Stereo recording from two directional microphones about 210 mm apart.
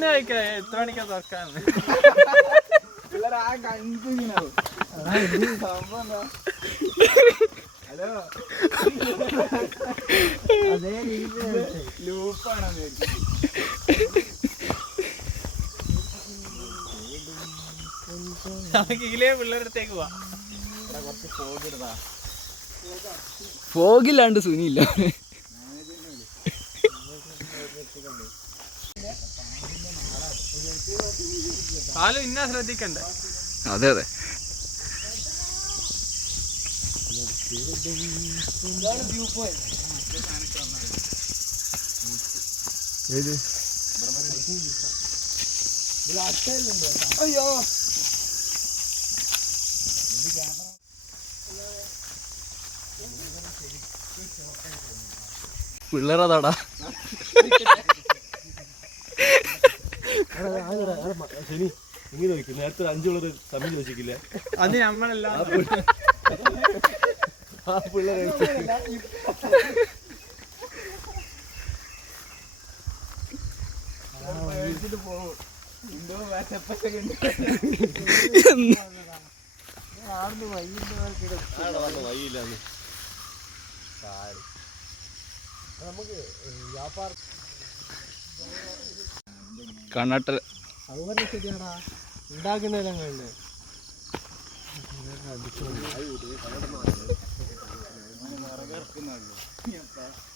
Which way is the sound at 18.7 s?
30° right (ahead or behind).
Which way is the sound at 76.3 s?
35° right (ahead or behind).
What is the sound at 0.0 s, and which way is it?
Speech, 10° left (ahead or behind).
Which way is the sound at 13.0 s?
50° left (ahead or behind).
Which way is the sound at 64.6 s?
55° right (ahead or behind).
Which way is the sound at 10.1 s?
40° left (ahead or behind).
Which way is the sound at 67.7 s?
25° left (ahead or behind).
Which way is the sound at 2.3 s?
Centre (ahead or behind).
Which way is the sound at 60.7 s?
20° left (ahead or behind).